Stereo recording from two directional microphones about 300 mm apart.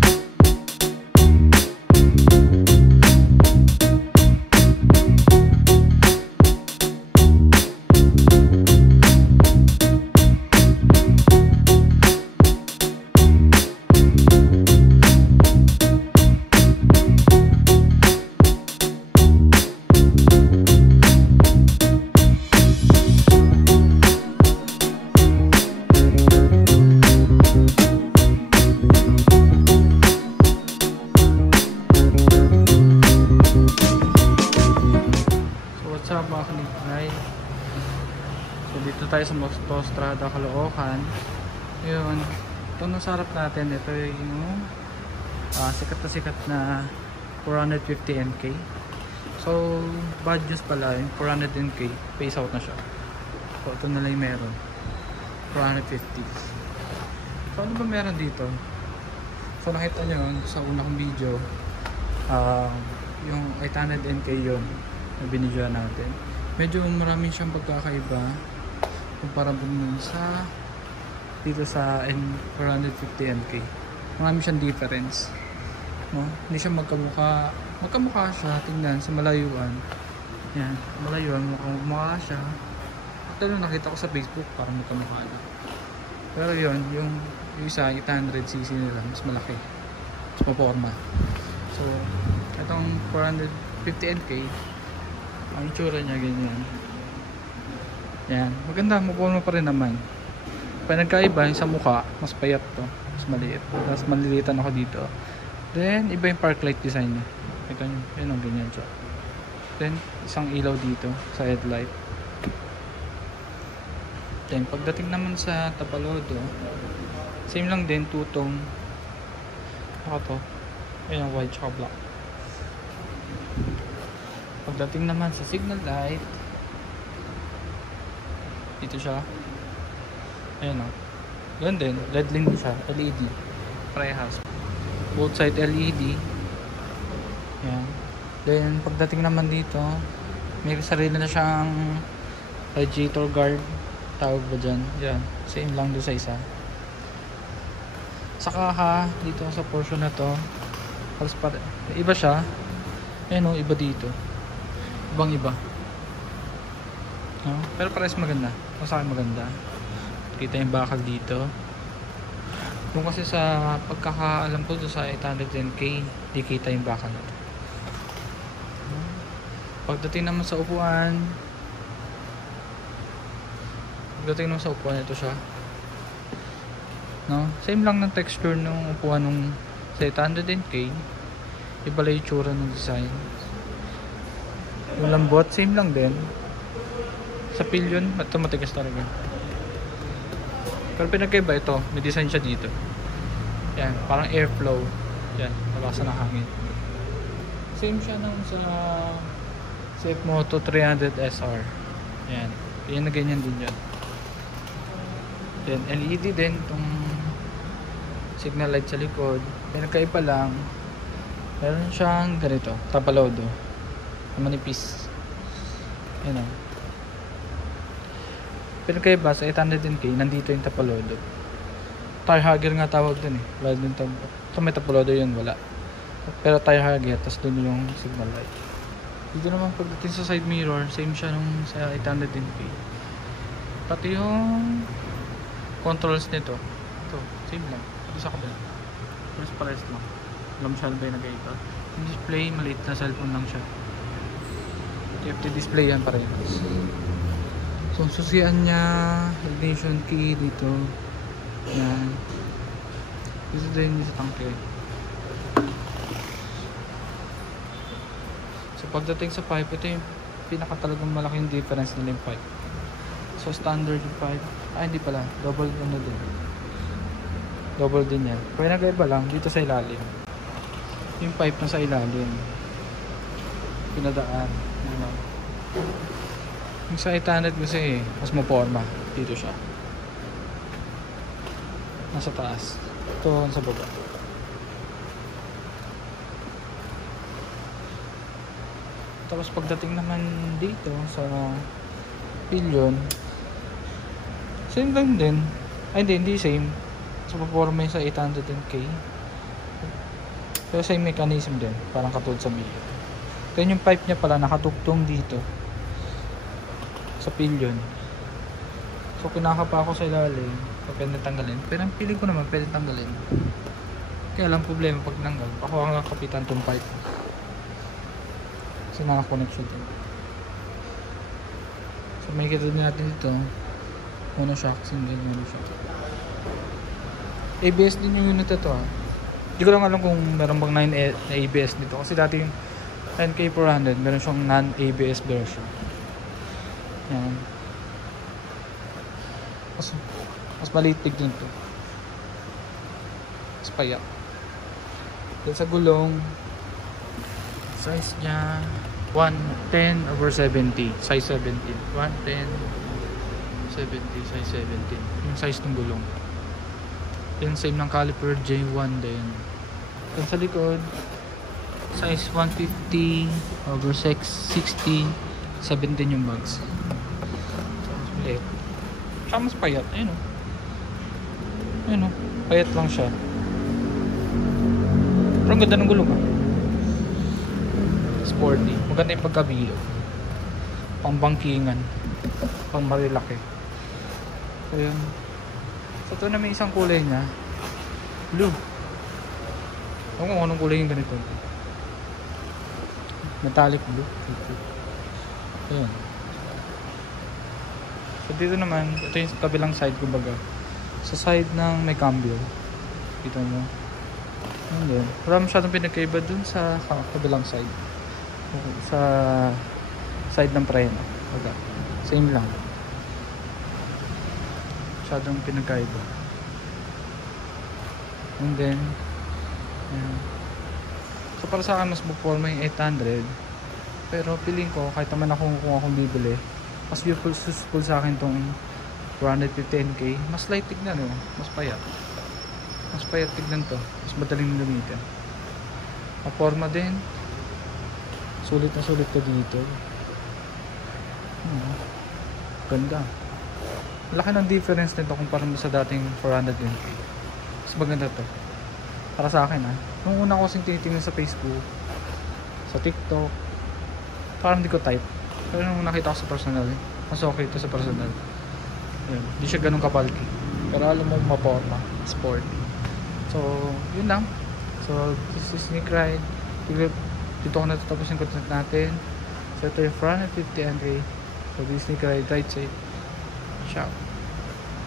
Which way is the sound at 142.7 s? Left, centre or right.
Centre.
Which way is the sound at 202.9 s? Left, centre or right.
Centre.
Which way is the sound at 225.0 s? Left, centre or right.
Centre.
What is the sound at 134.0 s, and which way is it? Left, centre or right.
Speech, centre.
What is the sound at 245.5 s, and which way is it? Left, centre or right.
Speech, centre.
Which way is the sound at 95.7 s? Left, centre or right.
Centre.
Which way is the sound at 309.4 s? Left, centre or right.
Centre.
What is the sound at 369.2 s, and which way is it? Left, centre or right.
Speech, centre.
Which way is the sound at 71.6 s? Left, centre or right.
Centre.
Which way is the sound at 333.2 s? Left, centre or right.
Centre.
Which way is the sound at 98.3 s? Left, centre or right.
Centre.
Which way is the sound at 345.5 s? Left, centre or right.
Centre.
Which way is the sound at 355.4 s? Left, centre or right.
Centre.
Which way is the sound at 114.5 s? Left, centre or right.
Centre.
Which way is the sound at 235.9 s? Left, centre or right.
Centre.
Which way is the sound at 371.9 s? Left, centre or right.
Centre.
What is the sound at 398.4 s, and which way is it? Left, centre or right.
Speech, centre.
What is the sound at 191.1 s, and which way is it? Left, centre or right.
Speech, centre.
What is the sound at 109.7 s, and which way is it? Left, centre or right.
Speech, centre.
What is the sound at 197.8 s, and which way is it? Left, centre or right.
Speech, centre.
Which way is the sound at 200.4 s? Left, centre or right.
Centre.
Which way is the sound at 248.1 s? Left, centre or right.
Centre.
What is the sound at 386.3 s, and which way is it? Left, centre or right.
Speech, centre.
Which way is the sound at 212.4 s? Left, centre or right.
Centre.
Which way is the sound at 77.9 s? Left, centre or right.
Centre.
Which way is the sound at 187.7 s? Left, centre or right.
Centre.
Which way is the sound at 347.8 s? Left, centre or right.
Centre.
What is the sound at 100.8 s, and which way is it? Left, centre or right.
Speech, centre.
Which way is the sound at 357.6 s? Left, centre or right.
Centre.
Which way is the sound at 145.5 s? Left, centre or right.
Centre.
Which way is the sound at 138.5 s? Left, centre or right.
Centre.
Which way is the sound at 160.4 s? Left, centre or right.
Centre.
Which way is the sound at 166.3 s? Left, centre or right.
Centre.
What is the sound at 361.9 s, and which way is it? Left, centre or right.
Speech, centre.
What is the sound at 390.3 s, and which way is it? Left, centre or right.
Speech, centre.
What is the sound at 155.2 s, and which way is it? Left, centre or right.
Speech, centre.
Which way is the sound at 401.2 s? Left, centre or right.
Centre.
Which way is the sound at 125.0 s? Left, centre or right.
Centre.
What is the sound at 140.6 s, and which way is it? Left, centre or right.
Speech, centre.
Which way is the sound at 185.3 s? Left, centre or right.
Centre.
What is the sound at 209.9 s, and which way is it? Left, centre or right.
Speech, centre.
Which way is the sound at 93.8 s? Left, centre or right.
Centre.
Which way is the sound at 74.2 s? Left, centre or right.
Centre.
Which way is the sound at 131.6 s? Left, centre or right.
Centre.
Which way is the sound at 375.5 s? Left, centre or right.
Centre.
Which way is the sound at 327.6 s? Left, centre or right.
Centre.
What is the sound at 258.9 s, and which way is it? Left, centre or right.
Speech, centre.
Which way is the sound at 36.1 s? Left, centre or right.
Centre.